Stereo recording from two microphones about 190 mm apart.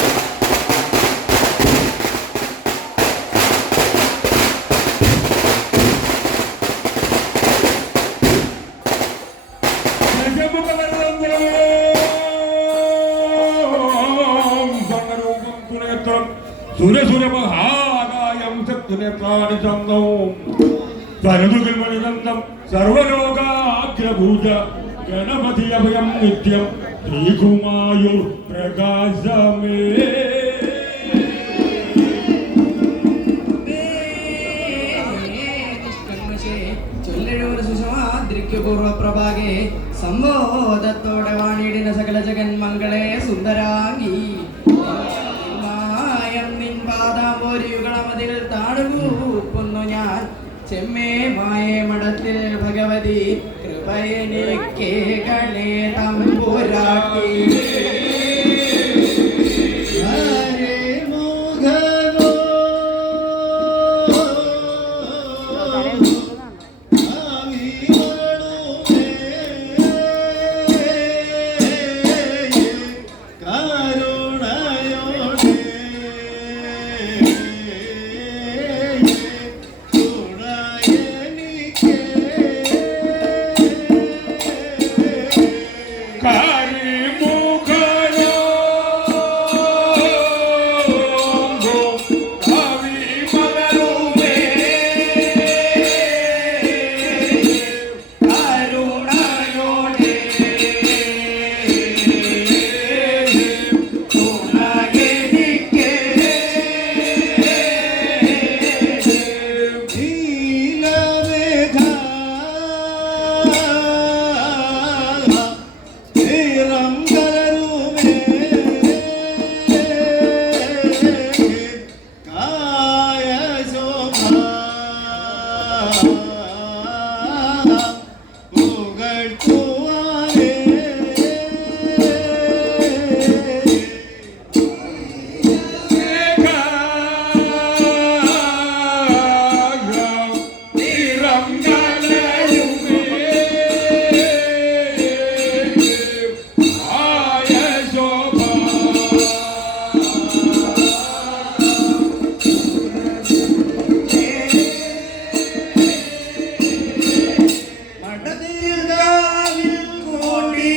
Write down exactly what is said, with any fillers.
സർവലോകാഗ്രഭൂജ ഗണപതി അഭയം നിത്യം ശ്രീകുമായൂർ പ്രകാശമേ പൂർവപ്രഭാഗേ സംബോധത്തോടെ വാണിടിന സകല ജഗന്മംഗളെ സുന്ദരാംഗി നിൻപാദാംബോരിയുകളമതിൽ താടുകൂപ്പുന്നു ഞാൻ ചെമ്മേ മായേ മഠത്തിൽ ഭഗവതി കൃപയനേക്കേ ഗണേ തമ്പുരാട്ടി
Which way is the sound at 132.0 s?
60° left (ahead or behind).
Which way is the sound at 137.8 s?
65° left (ahead or behind).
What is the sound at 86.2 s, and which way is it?
Music, 70° left (ahead or behind).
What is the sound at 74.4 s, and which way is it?
Carnatic music, 70° left (ahead or behind).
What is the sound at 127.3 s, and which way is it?
Music, 65° left (ahead or behind).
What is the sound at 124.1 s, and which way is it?
Music, 65° left (ahead or behind).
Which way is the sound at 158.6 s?
60° left (ahead or behind).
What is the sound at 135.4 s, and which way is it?
Music, 60° left (ahead or behind).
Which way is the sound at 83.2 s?
70° left (ahead or behind).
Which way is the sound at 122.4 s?
65° left (ahead or behind).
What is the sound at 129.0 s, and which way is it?
Music, 65° left (ahead or behind).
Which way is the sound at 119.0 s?
70° left (ahead or behind).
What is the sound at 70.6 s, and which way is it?
Music, 65° left (ahead or behind).